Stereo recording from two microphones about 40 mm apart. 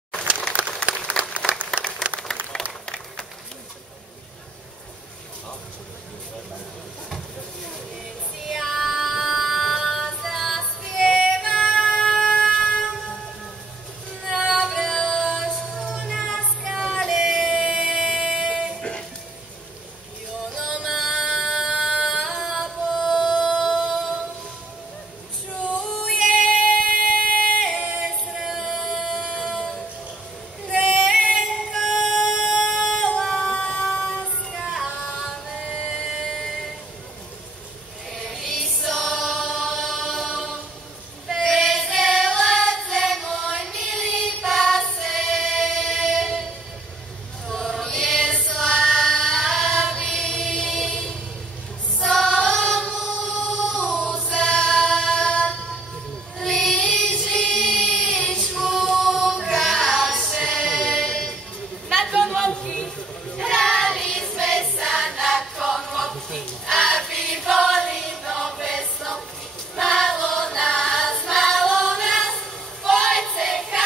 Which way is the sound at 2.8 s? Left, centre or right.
Left.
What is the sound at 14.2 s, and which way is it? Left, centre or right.
Music, centre.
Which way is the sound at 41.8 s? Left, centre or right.
Centre.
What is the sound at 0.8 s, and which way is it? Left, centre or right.
Applause, right.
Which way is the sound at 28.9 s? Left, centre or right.
Centre.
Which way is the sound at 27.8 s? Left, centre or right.
Right.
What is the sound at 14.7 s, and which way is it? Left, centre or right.
Music, centre.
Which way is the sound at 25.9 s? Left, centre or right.
Centre.